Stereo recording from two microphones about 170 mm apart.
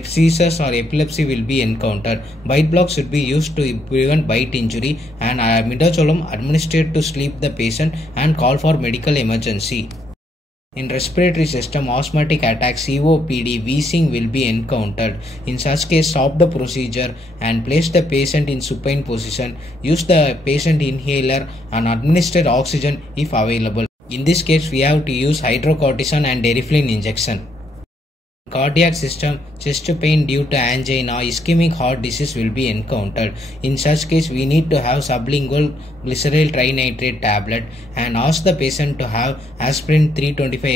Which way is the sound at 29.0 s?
35° left (ahead or behind).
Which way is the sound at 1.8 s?
40° left (ahead or behind).